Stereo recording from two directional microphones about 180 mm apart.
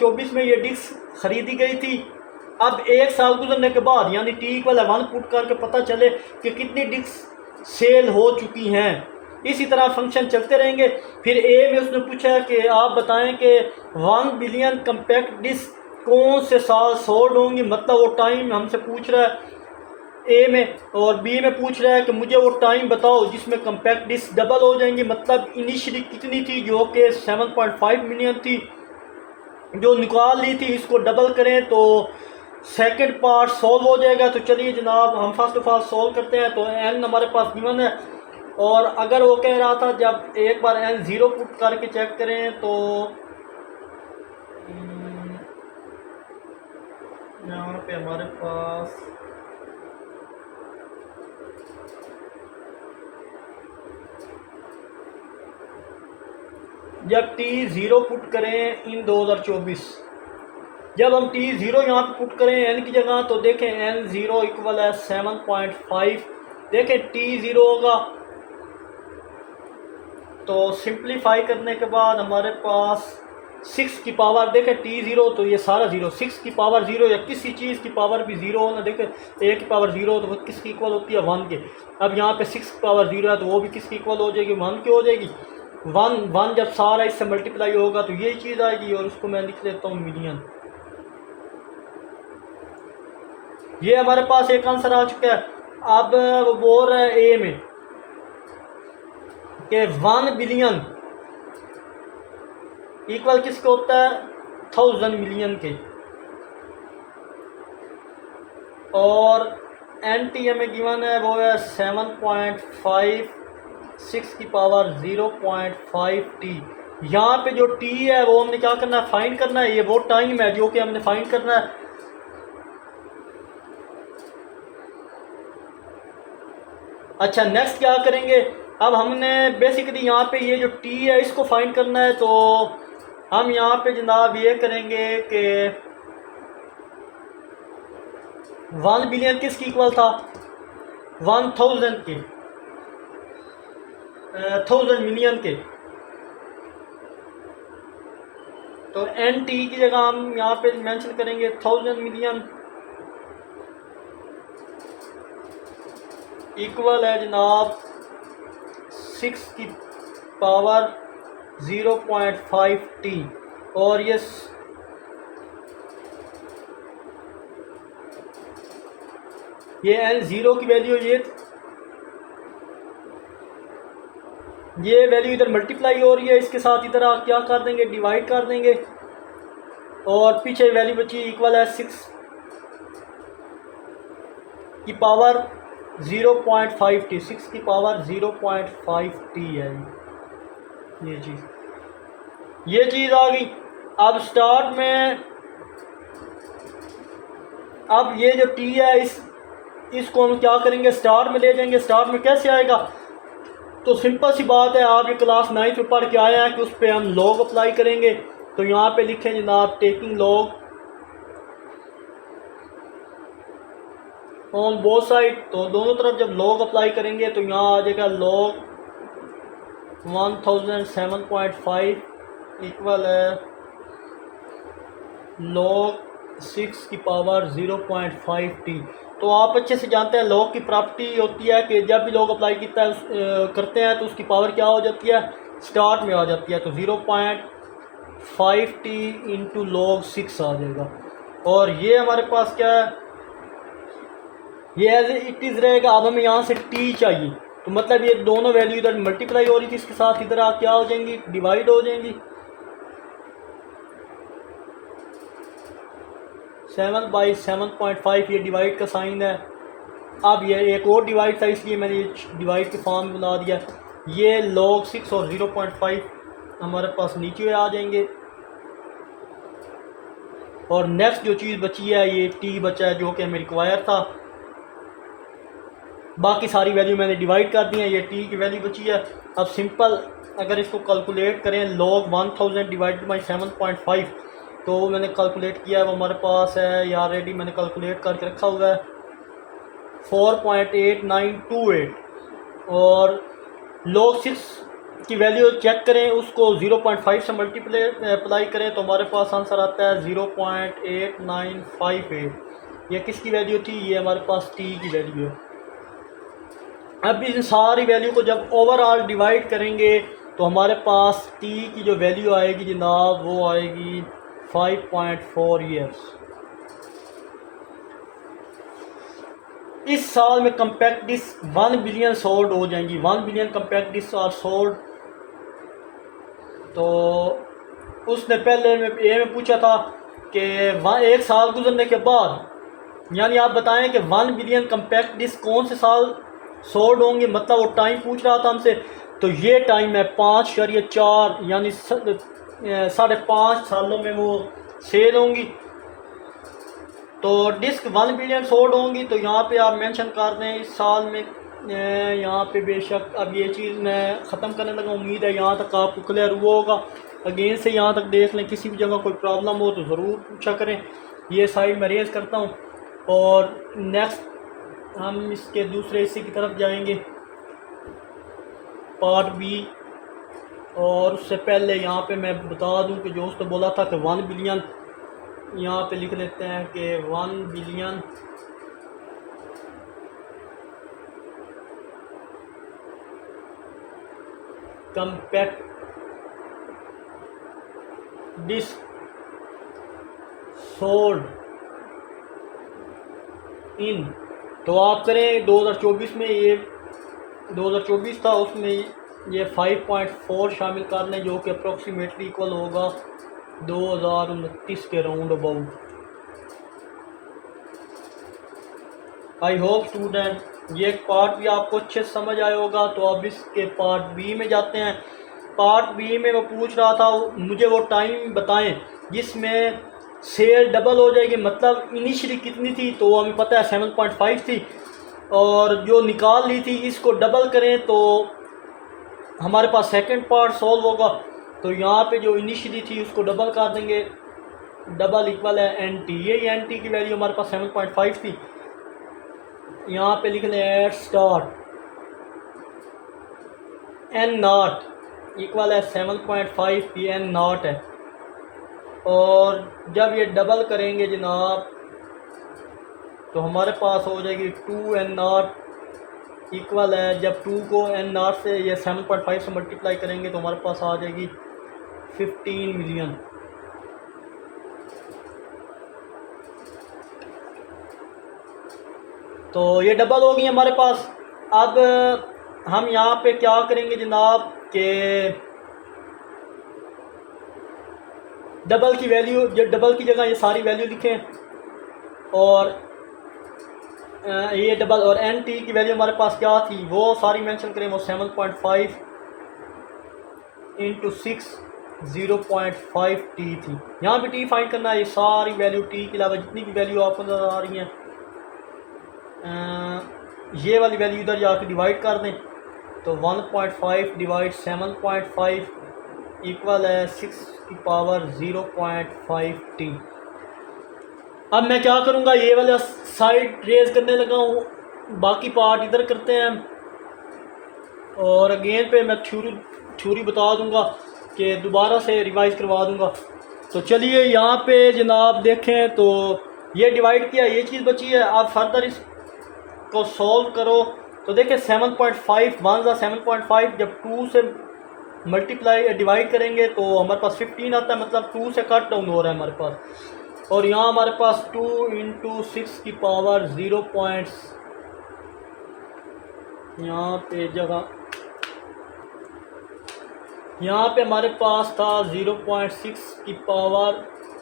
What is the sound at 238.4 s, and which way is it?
A man's voice, 55° right (ahead or behind).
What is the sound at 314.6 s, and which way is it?
A man's voice, 55° right (ahead or behind).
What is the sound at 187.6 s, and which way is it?
Speech, 55° right (ahead or behind).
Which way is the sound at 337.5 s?
60° right (ahead or behind).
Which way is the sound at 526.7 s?
75° right (ahead or behind).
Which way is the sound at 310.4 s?
55° right (ahead or behind).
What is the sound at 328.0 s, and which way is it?
A man's voice, 65° right (ahead or behind).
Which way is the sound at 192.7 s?
60° right (ahead or behind).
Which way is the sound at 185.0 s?
60° right (ahead or behind).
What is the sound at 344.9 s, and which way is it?
Speech, 60° right (ahead or behind).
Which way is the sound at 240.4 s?
50° right (ahead or behind).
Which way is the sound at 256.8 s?
55° right (ahead or behind).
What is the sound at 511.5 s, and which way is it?
Speech, 50° right (ahead or behind).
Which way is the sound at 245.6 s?
60° right (ahead or behind).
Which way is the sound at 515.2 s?
55° right (ahead or behind).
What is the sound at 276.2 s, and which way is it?
A man's voice, 60° right (ahead or behind).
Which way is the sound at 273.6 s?
60° right (ahead or behind).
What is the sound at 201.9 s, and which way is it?
Speech, 60° right (ahead or behind).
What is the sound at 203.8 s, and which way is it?
Speech, 60° right (ahead or behind).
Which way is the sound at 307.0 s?
65° right (ahead or behind).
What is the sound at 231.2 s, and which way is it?
A man's voice, 60° right (ahead or behind).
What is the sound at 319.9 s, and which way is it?
A man's voice, 65° right (ahead or behind).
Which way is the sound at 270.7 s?
55° right (ahead or behind).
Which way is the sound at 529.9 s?
60° right (ahead or behind).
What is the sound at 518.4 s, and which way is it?
Speech, 50° right (ahead or behind).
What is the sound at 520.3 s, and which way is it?
A man's voice, 65° right (ahead or behind).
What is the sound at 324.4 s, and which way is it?
Speech, 55° right (ahead or behind).